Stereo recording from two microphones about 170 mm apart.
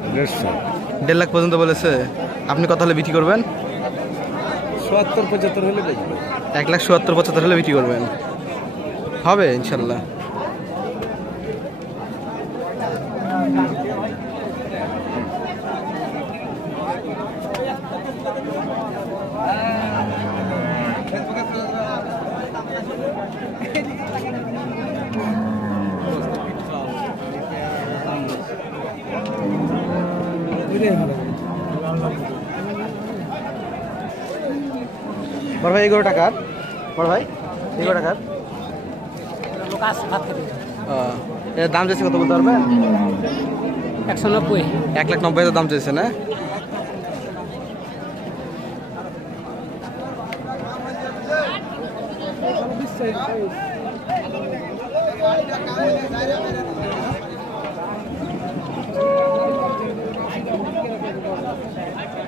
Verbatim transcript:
দেড় লাখ পর্যন্ত বলেছে। আপনি কত হলে বিক্রি করবেন? চুয়াত্তর পঁচাত্তর হলে এক লাখ চুয়াত্তর পঁচাত্তর হলে বিক্রি করবেন, হবে ইনশাল্লাহ। বড় ভাই এগারো টাকার, বড় ভাই এগারো টাকার এর দাম চাইছে কত বলতে পারবেন? একশো নব্বই এক লাখ নব্বই হাজার দাম চাইছে না?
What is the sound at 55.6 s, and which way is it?
Speech, 35° left (ahead or behind).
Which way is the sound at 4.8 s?
65° left (ahead or behind).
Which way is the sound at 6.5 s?
5° left (ahead or behind).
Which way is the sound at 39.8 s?
25° left (ahead or behind).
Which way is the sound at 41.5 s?
5° left (ahead or behind).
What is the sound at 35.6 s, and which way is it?
A man's voice, 15° left (ahead or behind).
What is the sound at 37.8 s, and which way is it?
Speech, 20° left (ahead or behind).